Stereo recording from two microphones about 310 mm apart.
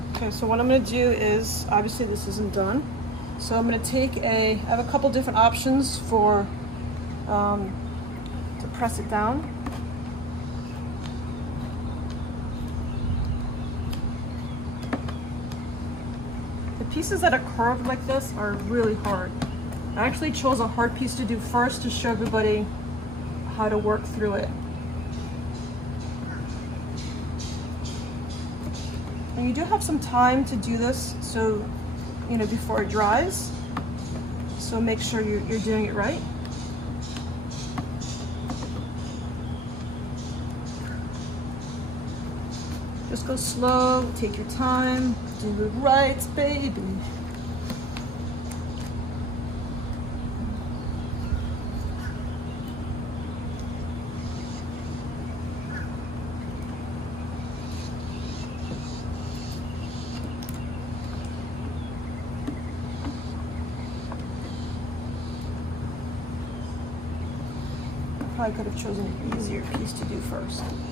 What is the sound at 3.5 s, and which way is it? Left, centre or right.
A woman's voice, centre.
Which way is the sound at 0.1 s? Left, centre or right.
Centre.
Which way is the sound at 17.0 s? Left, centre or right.
Centre.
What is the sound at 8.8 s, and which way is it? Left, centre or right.
A woman's voice, centre.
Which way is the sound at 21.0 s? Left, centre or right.
Centre.